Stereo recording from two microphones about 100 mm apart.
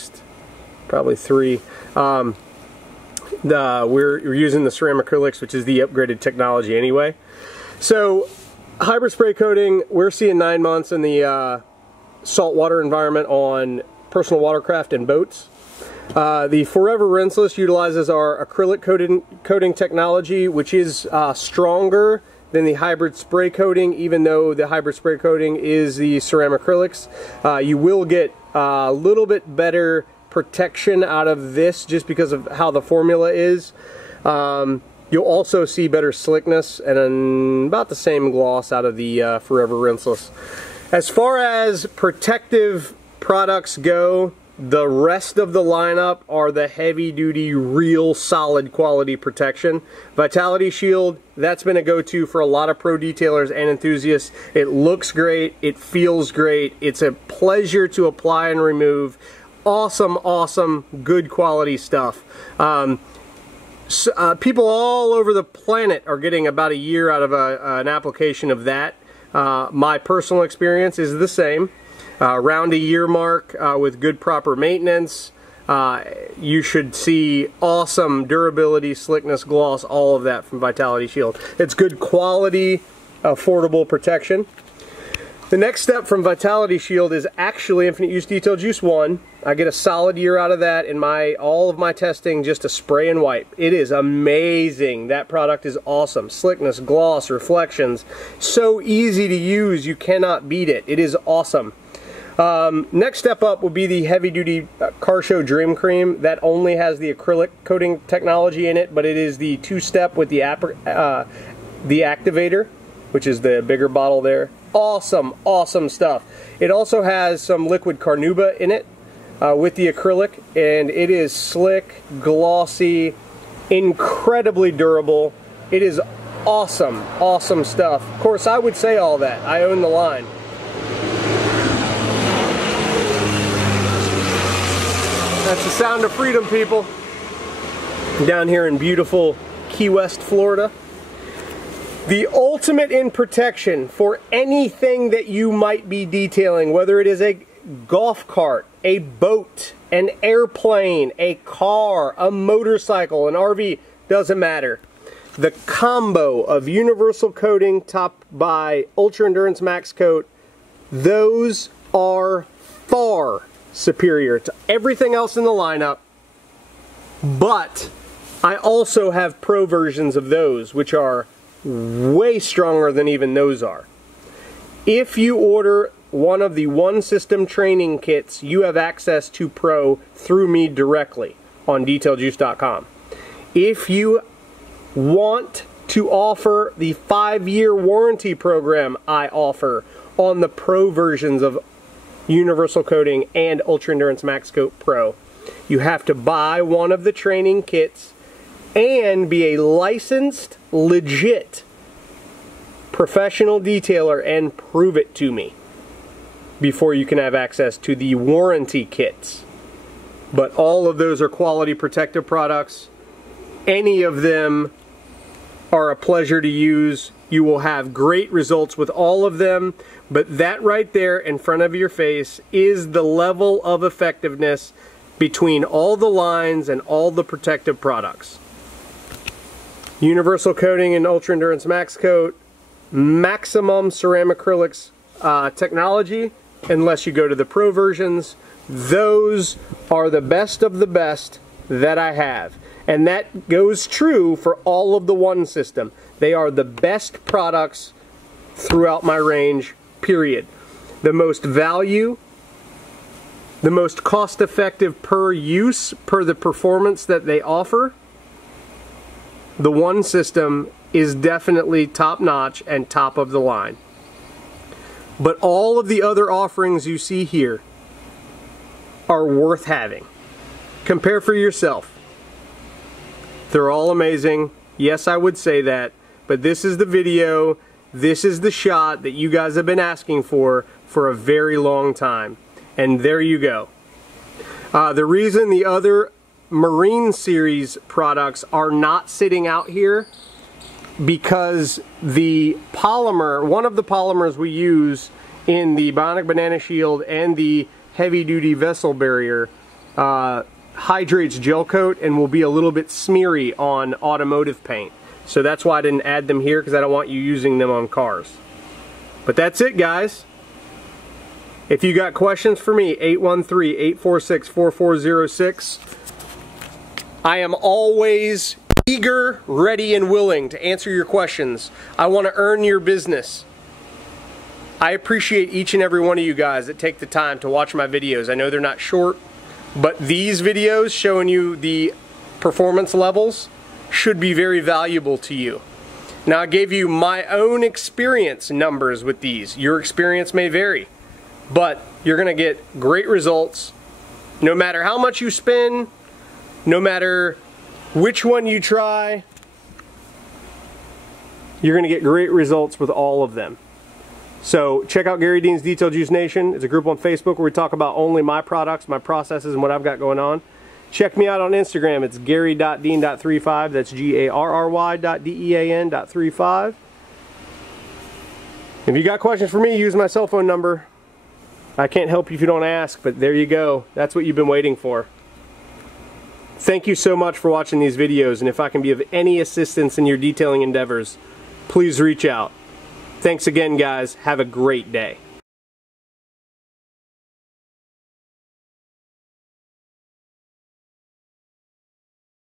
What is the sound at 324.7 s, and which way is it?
Speech, centre (ahead or behind).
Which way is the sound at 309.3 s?
Centre (ahead or behind).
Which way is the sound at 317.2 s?
5° right (ahead or behind).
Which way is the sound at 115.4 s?
5° right (ahead or behind).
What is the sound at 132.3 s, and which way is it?
Vehicle, 10° right (ahead or behind).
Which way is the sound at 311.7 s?
Centre (ahead or behind).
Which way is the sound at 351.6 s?
10° right (ahead or behind).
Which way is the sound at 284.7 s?
Centre (ahead or behind).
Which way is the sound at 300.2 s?
10° right (ahead or behind).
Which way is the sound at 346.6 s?
Centre (ahead or behind).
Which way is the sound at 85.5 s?
Centre (ahead or behind).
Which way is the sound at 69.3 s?
Centre (ahead or behind).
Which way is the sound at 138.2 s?
Centre (ahead or behind).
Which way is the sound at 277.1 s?
Centre (ahead or behind).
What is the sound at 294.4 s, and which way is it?
Speech, 25° right (ahead or behind).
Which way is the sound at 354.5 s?
10° right (ahead or behind).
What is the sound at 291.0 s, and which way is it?
Speech, 30° right (ahead or behind).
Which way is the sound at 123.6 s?
5° right (ahead or behind).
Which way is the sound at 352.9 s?
15° right (ahead or behind).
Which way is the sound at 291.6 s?
20° right (ahead or behind).